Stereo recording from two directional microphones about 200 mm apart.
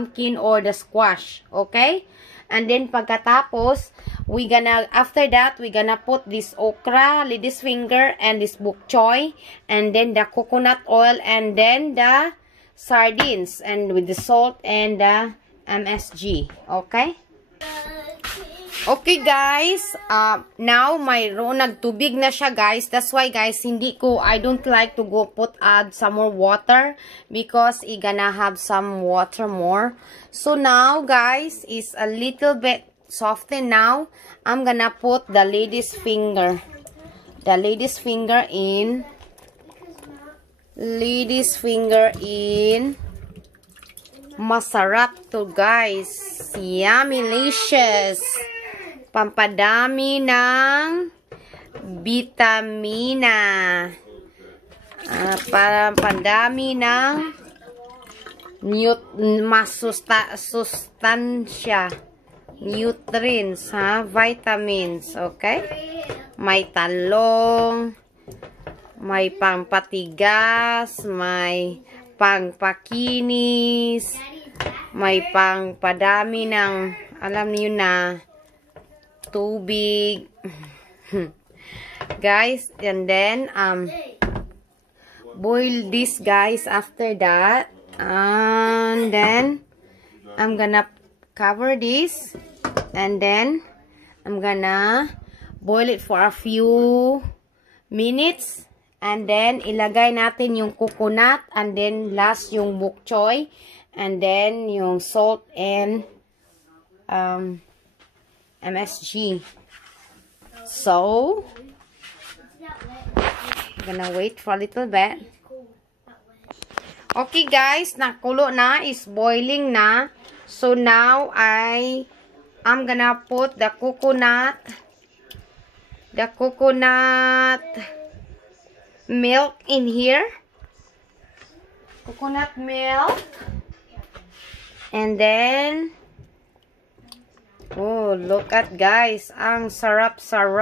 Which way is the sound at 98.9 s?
10° left (ahead or behind).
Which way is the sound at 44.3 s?
10° left (ahead or behind).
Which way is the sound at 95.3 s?
35° left (ahead or behind).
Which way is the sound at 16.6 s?
15° left (ahead or behind).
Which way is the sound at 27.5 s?
10° left (ahead or behind).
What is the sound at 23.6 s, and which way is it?
A woman's voice, 15° left (ahead or behind).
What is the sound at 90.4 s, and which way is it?
A woman's voice, 25° left (ahead or behind).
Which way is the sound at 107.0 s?
35° left (ahead or behind).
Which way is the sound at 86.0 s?
10° right (ahead or behind).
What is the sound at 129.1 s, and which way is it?
A woman's voice, 5° left (ahead or behind).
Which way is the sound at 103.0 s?
25° left (ahead or behind).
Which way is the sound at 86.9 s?
25° right (ahead or behind).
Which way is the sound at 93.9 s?
10° left (ahead or behind).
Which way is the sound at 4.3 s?
30° left (ahead or behind).